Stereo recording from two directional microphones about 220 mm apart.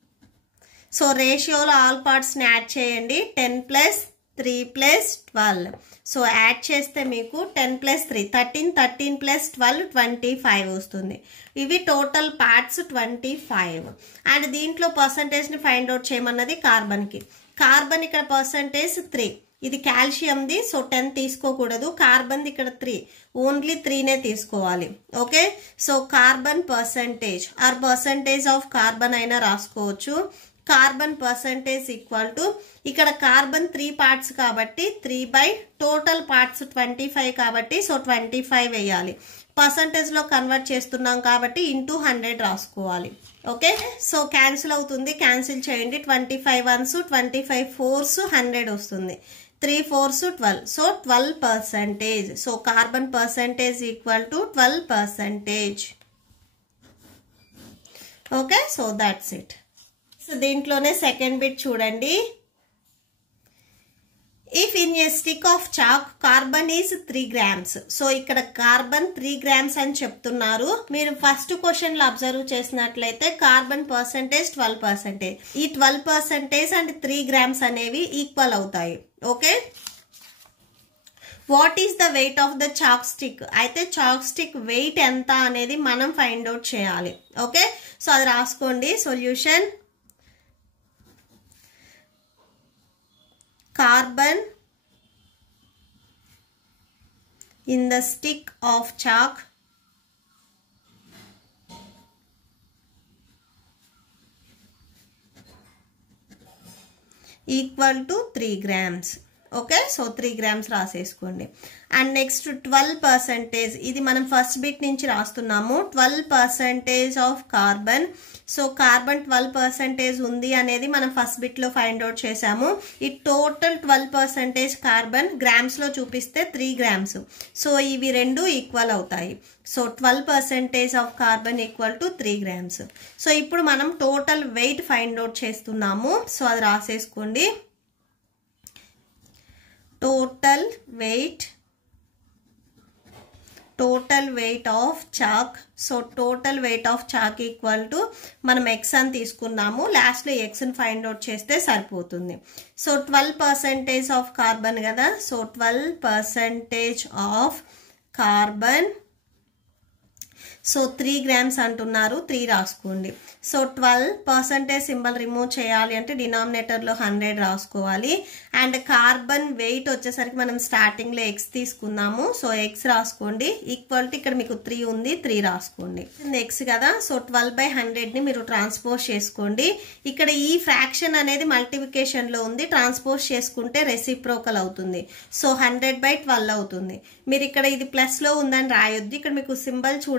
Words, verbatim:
So రేషియోలో all పార్ట్స్ని add చేయండి. Ten plus three plus twelve. So add చేస్తే మీకు ten plus three thirteen, thirteen plus twelve twenty five వస్తుంది. ఇవి total parts twenty five. And దీంట్లో పర్సంటేజ్ని find out చేయమన్నది కార్బన్కి. Carbon ఇక్కడ percentage three, ఇది కాల్షియంది. So ten తీసుకోకూడదు. కార్బన్ ఇక్కడ త్రీ, ఓన్లీ త్రీనే తీసుకోవాలి. Okay, so carbon percentage are percentage of carbon అయినా రాసుకోవచ్చు. కార్బన్ పర్సంటేజ్ ఈక్వల్ టు, ఇక్కడ కార్బన్ త్రీ పార్ట్స్ కాబట్టి three by total parts twenty five కాబట్టి సో ట్వంటీ ఫైవ్ వేయాలి. పర్సంటేజ్ లో కన్వర్ట్ చేస్తున్నాం కాబట్టి ఇంటూ హండ్రెడ్ రాసుకోవాలి. ఓకే, సో క్యాన్సిల్ అవుతుంది, క్యాన్సిల్ చేయండి. Twenty five ones, twenty five fours, hundred వస్తుంది. Three force twelve, so twelve percentage. So carbon percentage equal to twelve percentage. Okay, so that's it. So దీంట్లోనే second bit చూడండి. If in a stick of chalk carbon is three grams. So ఇక్కడ carbon three grams అని చెప్తున్నారు. మీరు first question లో observe చేసినట్లయితే carbon percentage twelve percentage. ఈ twelve percentage and three grams అనేవి ఈక్వల్ అవుతాయి. Okay, what is the weight of the chalk stick? అయితే చాక్ స్టిక్ వెయిట్ ఎంత అనేది మనం ఫైండ్ అవుట్ చేయాలి. ఓకే, సో అది రాసుకోండి. Solution, carbon in the stick of chalk equal to three grams. Okay, so three grams రాసేసుకోండి. And next twelve percentage, ఇది మనం first bit నుంచి రాస్తున్నాము. Twelve percentage of carbon. So carbon twelve percentage ఉంది అనేది మనం first bit లో find out చేసాము. ఈ total twelve percentage carbon grams లో చూపిస్తే త్రీ గ్రామ్స్. సో ఇవి రెండు ఈక్వల్ అవుతాయి. So twelve percentage of carbon equal to three grams. So ఇప్పుడు మనం టోటల్ వెయిట్ ఫైండ్ అవుట్ చేస్తున్నాము. సో అది రాసేసుకోండి. total weight total weight of chalk. so total weight of chalk equal to మనం x అని తీసుకున్నాము, లాస్ట్ లో x ని find out చేస్తే సరిపోతుంది. So twelve percentage of carbon కదా, so twelve percentage of carbon. So three grams అంటున్నారు, three రాసుకోండి. So twelve percentage symbol remove చేయాలి అంటే డినామినేటర్లో హండ్రెడ్ రాసుకోవాలి. అండ్ కార్బన్ వెయిట్ వచ్చేసరికి మనం స్టార్టింగ్లో ఎక్స్ తీసుకున్నాము, సో ఎక్స్ రాసుకోండి. ఈక్వల్ టు ఇక్కడ మీకు త్రీ ఉంది, త్రీ రాసుకోండి. ఎక్స్ కదా, సో ట్వెల్వ్ బై హండ్రెడ్ని మీరు ట్రాన్స్పోజ్ చేసుకోండి. ఇక్కడ ఈ ఫ్రాక్షన్ అనేది మల్టిప్లికేషన్లో ఉంది, ట్రాన్స్పోజ్ చేసుకుంటే రెసిప్రోకల్ అవుతుంది. సో హండ్రెడ్ బై ట్వెల్వ్ అవుతుంది. మీరు ఇక్కడ ఇది ప్లస్లో ఉందని రాయొద్దు, ఇక్కడ మీకు సింబల్ చూడండి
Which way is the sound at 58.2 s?
35° left (ahead or behind).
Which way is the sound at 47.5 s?
35° left (ahead or behind).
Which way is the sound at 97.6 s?
45° left (ahead or behind).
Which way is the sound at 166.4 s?
40° left (ahead or behind).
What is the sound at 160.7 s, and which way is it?
Speech, 45° left (ahead or behind).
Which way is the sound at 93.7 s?
45° left (ahead or behind).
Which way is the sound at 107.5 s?
45° left (ahead or behind).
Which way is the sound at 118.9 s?
45° left (ahead or behind).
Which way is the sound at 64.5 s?
35° left (ahead or behind).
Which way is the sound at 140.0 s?
45° left (ahead or behind).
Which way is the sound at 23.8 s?
35° left (ahead or behind).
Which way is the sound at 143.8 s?
45° left (ahead or behind).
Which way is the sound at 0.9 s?
40° left (ahead or behind).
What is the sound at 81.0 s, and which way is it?
A woman's voice, 35° left (ahead or behind).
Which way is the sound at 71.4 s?
30° left (ahead or behind).